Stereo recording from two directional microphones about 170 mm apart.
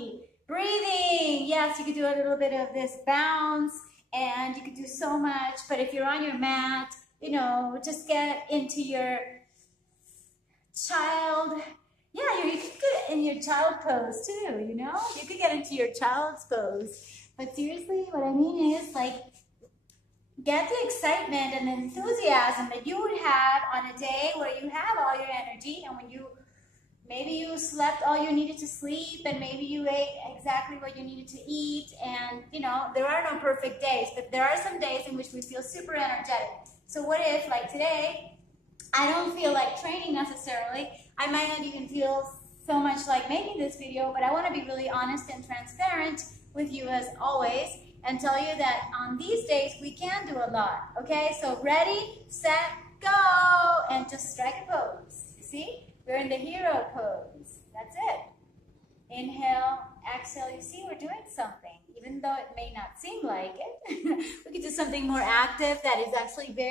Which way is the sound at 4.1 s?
Centre (ahead or behind).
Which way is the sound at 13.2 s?
20° right (ahead or behind).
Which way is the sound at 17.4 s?
Centre (ahead or behind).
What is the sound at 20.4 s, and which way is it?
A woman's voice, 5° left (ahead or behind).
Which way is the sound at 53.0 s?
10° left (ahead or behind).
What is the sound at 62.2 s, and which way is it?
A woman's voice, 10° left (ahead or behind).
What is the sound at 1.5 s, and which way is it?
A woman's voice, 5° left (ahead or behind).